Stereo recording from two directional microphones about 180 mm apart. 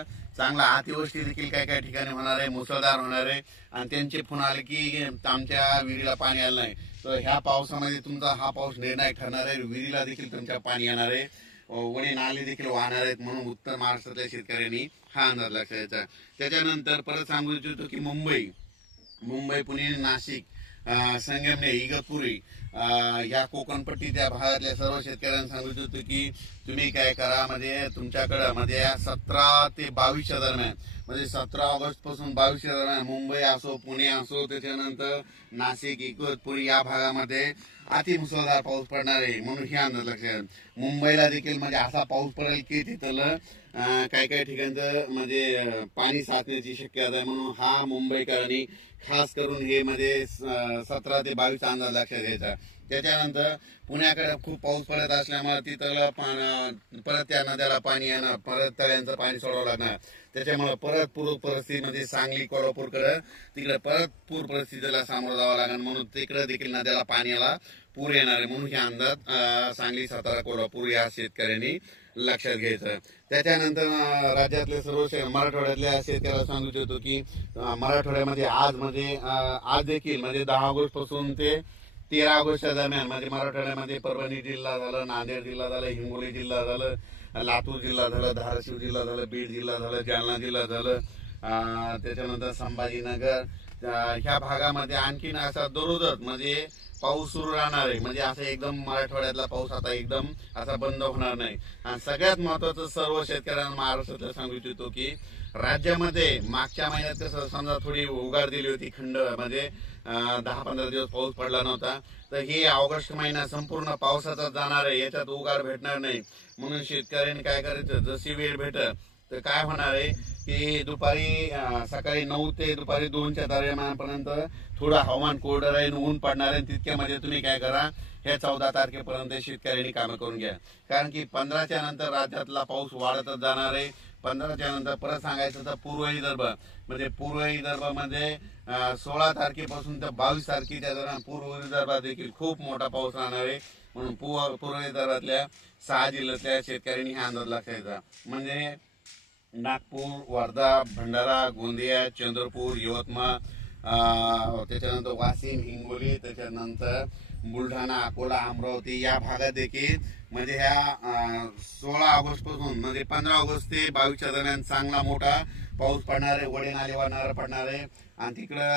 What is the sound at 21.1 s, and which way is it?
A man's voice, 50° right (ahead or behind).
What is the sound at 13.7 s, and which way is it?
A man's voice, 90° right.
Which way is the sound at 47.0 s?
35° right (ahead or behind).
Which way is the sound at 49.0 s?
45° right (ahead or behind).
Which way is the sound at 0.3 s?
15° left (ahead or behind).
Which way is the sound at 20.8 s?
50° right (ahead or behind).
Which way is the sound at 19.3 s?
60° right (ahead or behind).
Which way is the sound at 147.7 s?
5° right (ahead or behind).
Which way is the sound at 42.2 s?
50° right (ahead or behind).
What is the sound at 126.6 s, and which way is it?
Speech, 5° right (ahead or behind).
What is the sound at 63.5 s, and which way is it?
A man's voice, 70° right (ahead or behind).